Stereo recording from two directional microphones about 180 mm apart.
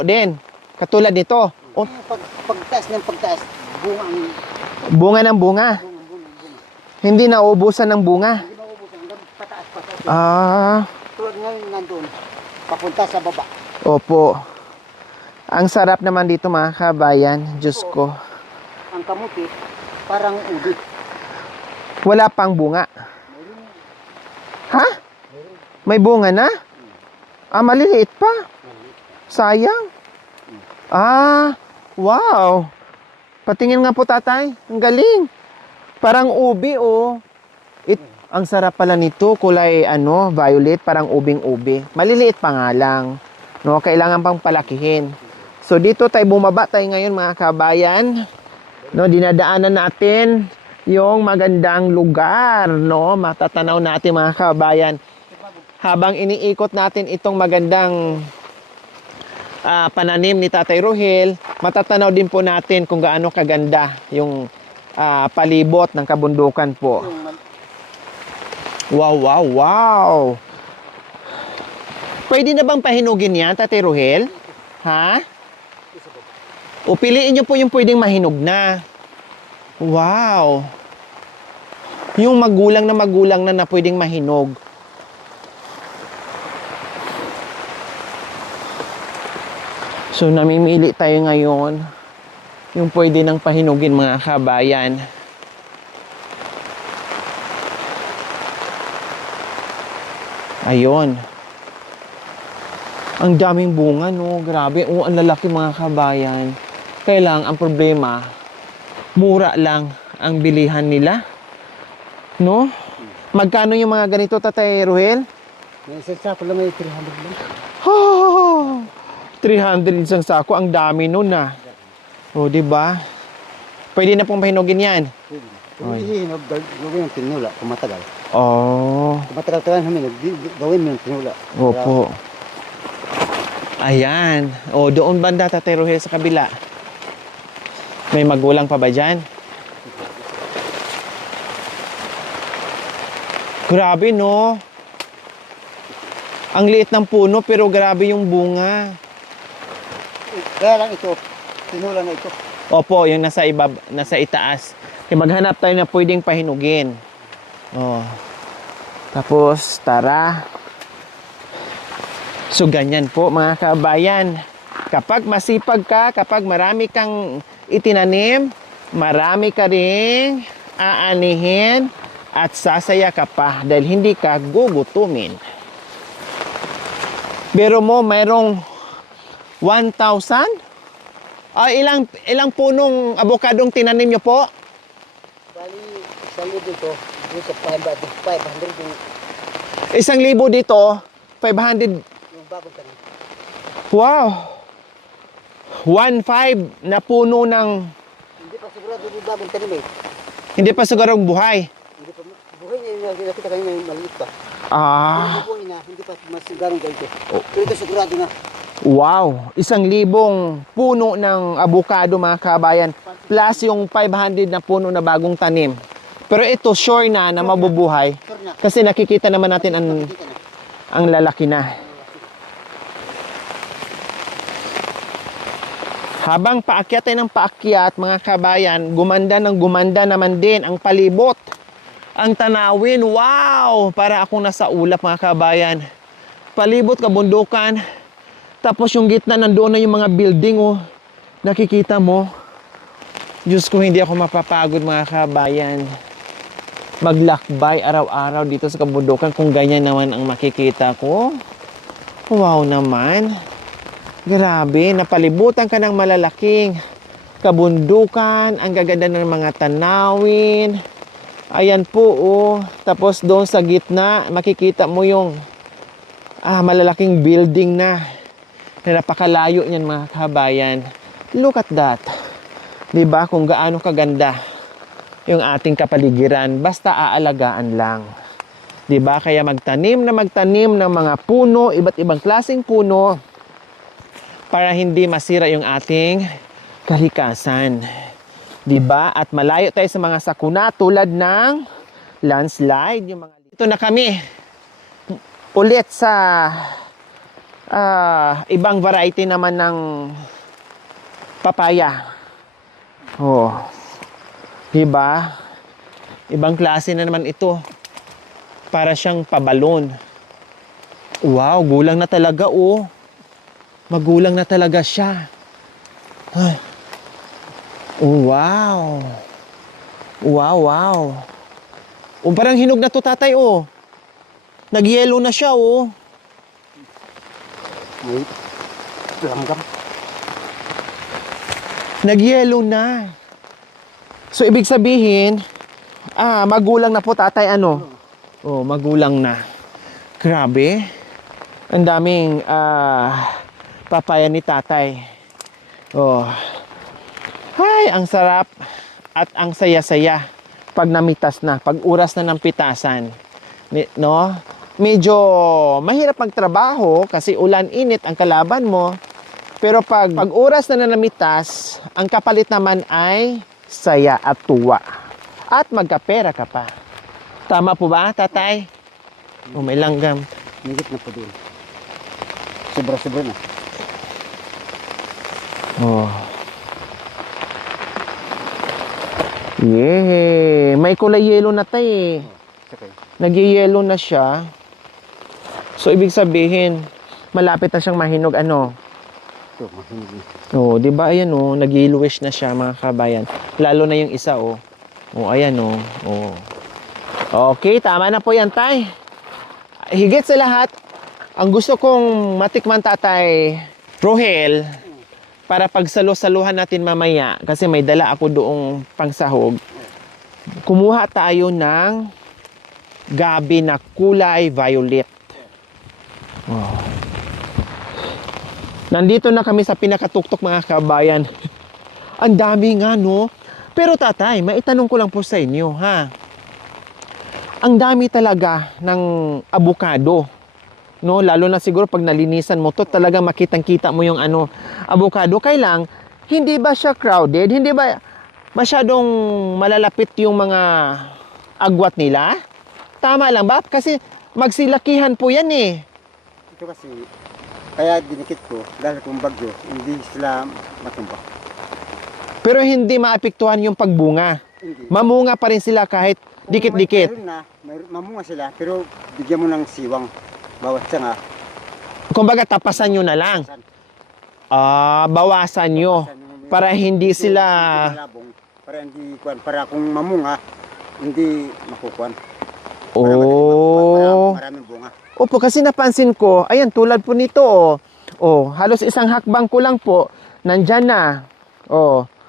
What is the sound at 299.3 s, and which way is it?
Speech, 20° left (ahead or behind).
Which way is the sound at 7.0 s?
20° left (ahead or behind).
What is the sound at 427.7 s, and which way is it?
Speech, 25° left (ahead or behind).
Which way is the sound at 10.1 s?
15° left (ahead or behind).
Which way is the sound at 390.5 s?
30° left (ahead or behind).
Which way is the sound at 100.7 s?
35° left (ahead or behind).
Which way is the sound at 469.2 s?
10° right (ahead or behind).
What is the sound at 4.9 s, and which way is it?
Speech, 20° left (ahead or behind).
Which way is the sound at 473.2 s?
40° left (ahead or behind).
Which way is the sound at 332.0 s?
60° left (ahead or behind).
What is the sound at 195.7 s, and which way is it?
Speech, 40° left (ahead or behind).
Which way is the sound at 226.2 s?
35° left (ahead or behind).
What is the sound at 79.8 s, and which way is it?
A man's voice, 35° left (ahead or behind).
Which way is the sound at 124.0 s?
30° left (ahead or behind).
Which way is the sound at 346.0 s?
40° left (ahead or behind).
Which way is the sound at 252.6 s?
40° left (ahead or behind).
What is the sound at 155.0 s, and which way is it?
Speech, 35° left (ahead or behind).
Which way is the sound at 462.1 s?
35° left (ahead or behind).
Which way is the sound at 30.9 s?
15° left (ahead or behind).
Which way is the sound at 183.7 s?
45° left (ahead or behind).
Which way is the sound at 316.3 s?
55° left (ahead or behind).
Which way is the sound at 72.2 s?
35° left (ahead or behind).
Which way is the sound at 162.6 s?
50° left (ahead or behind).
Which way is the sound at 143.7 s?
40° left (ahead or behind).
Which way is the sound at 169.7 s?
45° left (ahead or behind).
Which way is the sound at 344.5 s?
30° left (ahead or behind).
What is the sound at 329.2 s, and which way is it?
Speech, 25° left (ahead or behind).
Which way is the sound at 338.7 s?
30° left (ahead or behind).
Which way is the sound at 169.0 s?
35° left (ahead or behind).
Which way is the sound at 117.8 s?
30° left (ahead or behind).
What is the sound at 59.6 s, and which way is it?
Speech, 40° left (ahead or behind).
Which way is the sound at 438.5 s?
35° left (ahead or behind).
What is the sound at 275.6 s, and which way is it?
Speech, 40° left (ahead or behind).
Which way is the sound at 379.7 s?
15° left (ahead or behind).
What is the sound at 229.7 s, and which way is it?
Speech, 25° left (ahead or behind).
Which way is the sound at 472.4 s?
40° left (ahead or behind).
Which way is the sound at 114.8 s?
15° left (ahead or behind).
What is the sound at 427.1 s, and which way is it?
Rain on surface, 35° left (ahead or behind).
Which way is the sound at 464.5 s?
40° left (ahead or behind).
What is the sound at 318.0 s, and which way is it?
Speech, 50° left (ahead or behind).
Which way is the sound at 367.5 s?
35° left (ahead or behind).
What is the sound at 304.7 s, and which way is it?
Speech, 25° left (ahead or behind).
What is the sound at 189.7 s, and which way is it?
Speech, 40° left (ahead or behind).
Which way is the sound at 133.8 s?
45° left (ahead or behind).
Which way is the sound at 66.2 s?
10° left (ahead or behind).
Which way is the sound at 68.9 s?
50° left (ahead or behind).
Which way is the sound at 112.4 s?
35° left (ahead or behind).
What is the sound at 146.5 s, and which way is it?
Speech, 40° left (ahead or behind).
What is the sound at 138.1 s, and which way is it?
Speech, 40° left (ahead or behind).